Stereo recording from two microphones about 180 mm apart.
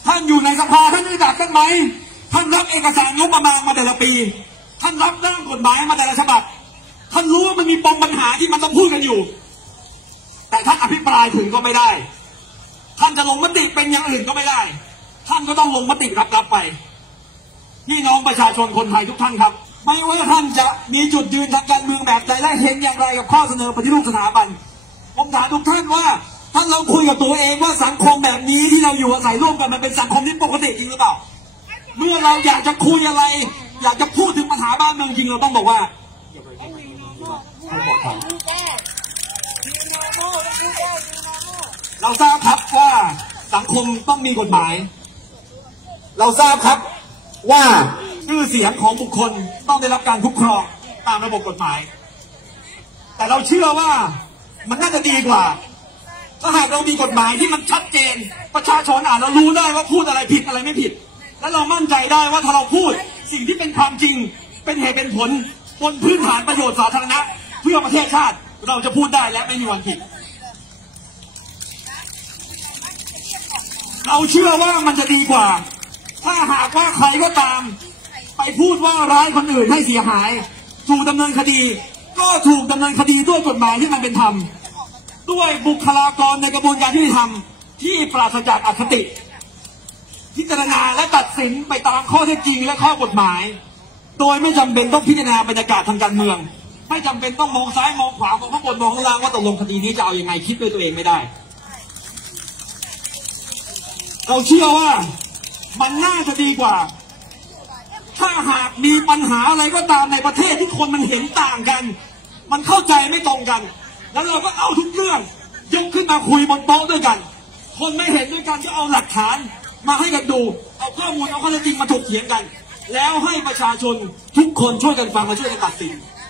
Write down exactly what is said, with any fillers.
ท่านอยู่ในสภาท่านได้ดักกันไหมท่านรับเอกสารงบประมาณมาแต่ละปีท่านรับร่างกฎหมายมาแต่ละฉบับท่านรู้ว่ามันมีปมปัญหาที่มันต้องพูดกันอยู่แต่ท่านอภิปรายถึงก็ไม่ได้ท่านจะลงมติเป็นอย่างอื่นก็ไม่ได้ท่านก็ต้องลงมติรับรับไปพี่น้องประชาชนคนไทยทุกท่านครับไม่ว่าท่านจะมีจุดยืนทางการเมืองแบบใดและเห็นอย่างไรกับข้อเสนอปฏิรูปสถาบันผมถามทุกท่านว่าท่านลองคุยกับตัวเองว่าสังคมแบบนี้ที่เราอยู่อาศัยร่วมกันมันเป็นสังคมที่ปกติจริงหรือเปล่าเมื่อเราอยากจะคุยอะไรอยากจะพูดถึงปัญหาบ้านเมืองจริงเราต้องบอกว่าเราทราบครับว่าสังคมต้องมีกฎหมายเราทราบครับว่าชื่อเสียงของบุคคลต้องได้รับการคุ้มครองตามระบบกฎหมายแต่เราเชื่อว่ามันน่าจะดีกว่าถ้าหากเรามีกฎหมายที่มันชัดเจนประชาชนอ่านเรารู้ได้ว่าพูดอะไรผิดอะไรไม่ผิดและเรามั่นใจได้ว่าถ้าเราพูดสิ่งที่เป็นความจริงเป็นเหตุเป็นผลบนพื้นฐานประโยชน์สาธารณะเพื่อประเทศชาติเราจะพูดได้และไม่มีวันผิดเราเชื่อว่ามันจะดีกว่าถ้าหากว่าใครก็ตามไปพูดว่าร้ายคนอื่นให้เสียหายถูกดำเนินคดีก็ถูกดำเนินคดีด้วยกฎหมายที่มันเป็นธรรมด้วยบุคลากรในกระบวนการยุติธรรมที่ปราศจากอคติพิจารณาและตัดสินไปตามข้อเท็จจริงและข้อกฎหมายโดยไม่จำเป็นต้องพิจารณาบรรยากาศทางการเมืองไม่จำเป็นต้องมองซ้ายมองขวามองข้างบนมองข้างล่างว่าตกลงคดีนี้จะเอายังไงคิดด้วยตัวเองไม่ได้เราเชื่อว่ามันน่าจะดีกว่าถ้าหากมีปัญหาอะไรก็ตามในประเทศที่คนมันเห็นต่างกันมันเข้าใจไม่ตรงกันแล้วเราก็เอาทุกเรื่องยกขึ้นมาคุยบนโต๊ะด้วยกันคนไม่เห็นด้วยกันก็เอาหลักฐานมาให้กันดูเอาข้อมูลเอาข้อเท็จจริงมาถกเถียงกันแล้วให้ประชาชนทุกคนช่วยกันฟังและช่วยกันตัดสิน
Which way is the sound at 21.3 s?
20° left (ahead or behind).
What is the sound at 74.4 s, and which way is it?
A man's voice, 15° left (ahead or behind).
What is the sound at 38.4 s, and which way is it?
Speech, 40° right (ahead or behind).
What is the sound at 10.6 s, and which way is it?
A man's voice, 15° left (ahead or behind).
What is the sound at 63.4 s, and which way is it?
A man's voice, 15° left (ahead or behind).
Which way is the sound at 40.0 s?
40° right (ahead or behind).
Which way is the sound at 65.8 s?
15° left (ahead or behind).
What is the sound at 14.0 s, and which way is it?
A man's voice, 15° left (ahead or behind).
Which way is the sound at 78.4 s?
15° left (ahead or behind).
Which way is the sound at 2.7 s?
15° left (ahead or behind).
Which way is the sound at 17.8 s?
20° left (ahead or behind).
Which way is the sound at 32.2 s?
15° left (ahead or behind).